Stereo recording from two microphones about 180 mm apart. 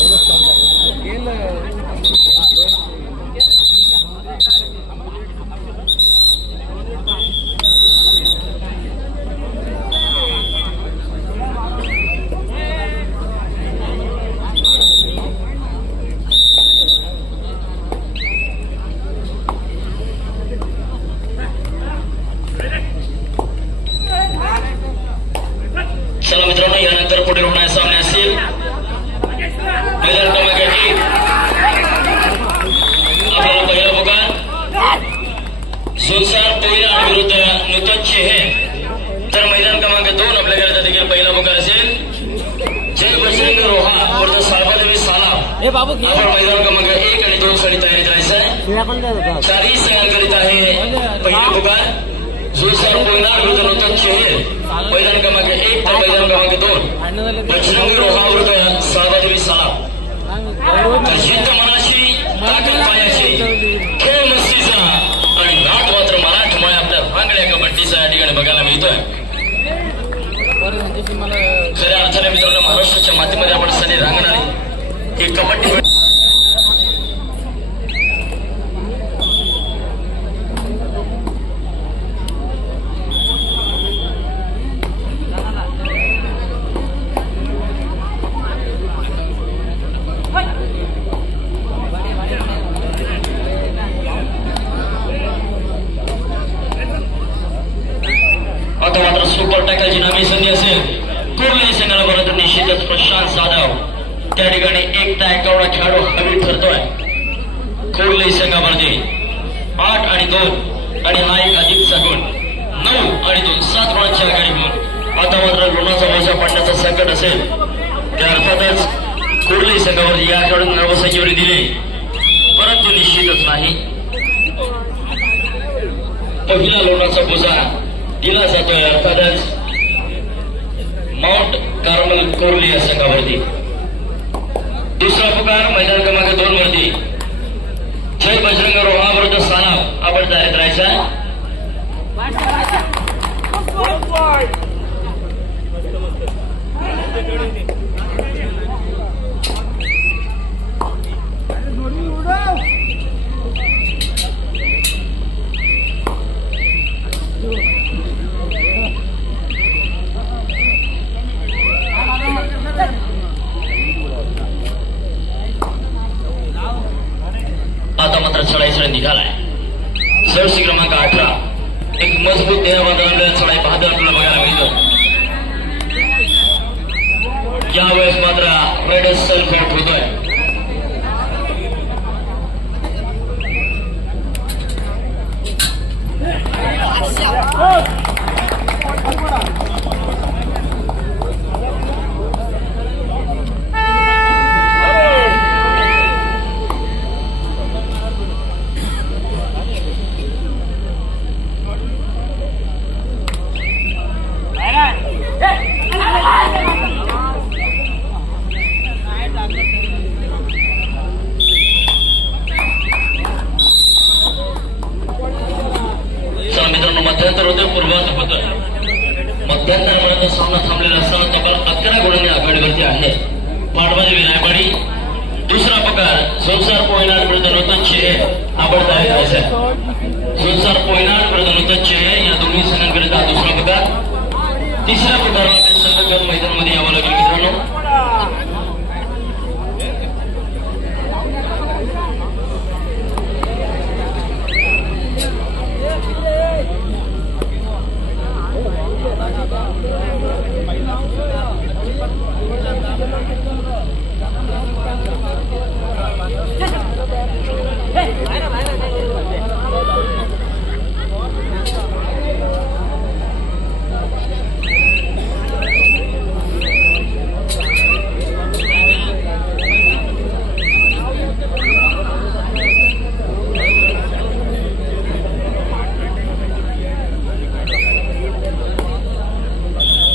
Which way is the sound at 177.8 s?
60° left (ahead or behind).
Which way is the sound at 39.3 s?
55° left (ahead or behind).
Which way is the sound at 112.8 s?
35° left (ahead or behind).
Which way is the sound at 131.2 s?
40° left (ahead or behind).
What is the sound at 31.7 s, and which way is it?
Run, 55° left (ahead or behind).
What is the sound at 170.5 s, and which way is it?
A man's voice, 45° left (ahead or behind).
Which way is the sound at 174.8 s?
40° left (ahead or behind).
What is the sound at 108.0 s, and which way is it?
A man's voice, 40° left (ahead or behind).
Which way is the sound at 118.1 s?
45° left (ahead or behind).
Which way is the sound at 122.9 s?
50° left (ahead or behind).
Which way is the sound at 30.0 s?
35° left (ahead or behind).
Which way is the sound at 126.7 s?
40° left (ahead or behind).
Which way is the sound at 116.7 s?
40° left (ahead or behind).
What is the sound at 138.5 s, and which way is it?
A man's voice, 55° left (ahead or behind).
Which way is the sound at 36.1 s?
35° left (ahead or behind).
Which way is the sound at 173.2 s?
55° left (ahead or behind).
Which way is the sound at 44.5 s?
55° left (ahead or behind).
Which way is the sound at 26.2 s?
40° left (ahead or behind).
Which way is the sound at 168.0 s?
40° left (ahead or behind).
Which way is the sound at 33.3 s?
40° left (ahead or behind).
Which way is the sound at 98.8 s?
45° left (ahead or behind).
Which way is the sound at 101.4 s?
35° left (ahead or behind).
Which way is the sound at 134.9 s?
40° left (ahead or behind).